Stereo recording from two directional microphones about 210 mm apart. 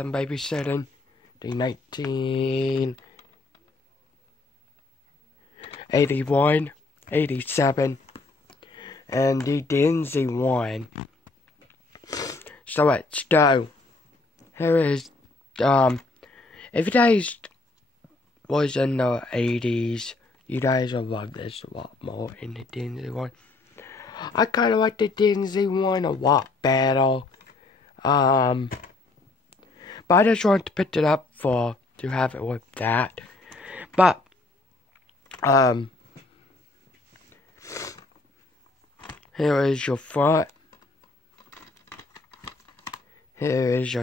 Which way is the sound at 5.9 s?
15° left (ahead or behind).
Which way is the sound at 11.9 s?
15° left (ahead or behind).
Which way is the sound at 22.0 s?
20° left (ahead or behind).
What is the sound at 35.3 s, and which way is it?
Speech, 15° left (ahead or behind).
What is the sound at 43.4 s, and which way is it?
Speech, 15° left (ahead or behind).